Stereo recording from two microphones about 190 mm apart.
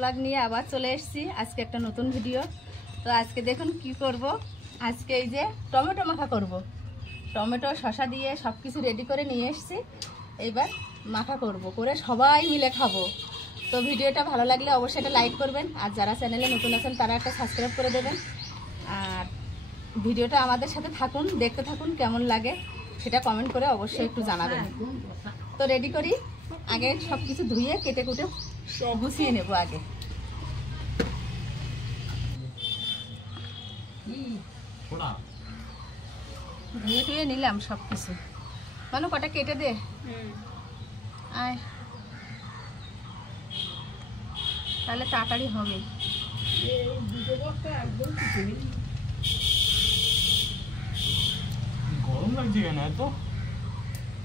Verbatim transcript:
Blog নিয়ে আবার চলে এসেছি আজকে একটা নতুন ভিডিও। তো আজকে দেখুন কি করব। আজকে এই যে টমেটো মাখা করব। টমেটো শসা দিয়ে সব কিছু রেডি করে নিয়ে এসেছি, এবার মাখা করব, করে সবাই মিলে খাবো। তো ভিডিওটা ভালো লাগলে অবশ্যই একটা লাইক করবেন, আর যারা চ্যানেলে নতুন আছেন তারা একটা সাবস্ক্রাইব করে দেবেন। আর ভিডিওটা আমাদের সাথে থাকুন, দেখতে থাকুন, কেমন লাগে সেটা কমেন্ট করে অবশ্যই একটু জানাবেন। তো রেডি করি, আগে সব কিছু ধুয়ে কেটে কুটে গুছিয়ে নেব। আগে ধুয়ে টুয়ে নিলাম সব কিছু। মানে কটা কেটে দে। আয় তাহলে তাড়াতাড়ি হবে। গরম লাগছে কেন এত?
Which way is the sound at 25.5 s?
15° left (ahead or behind).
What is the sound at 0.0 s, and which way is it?
A woman's voice, 10° left (ahead or behind).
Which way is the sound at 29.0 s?
10° left (ahead or behind).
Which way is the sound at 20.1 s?
15° left (ahead or behind).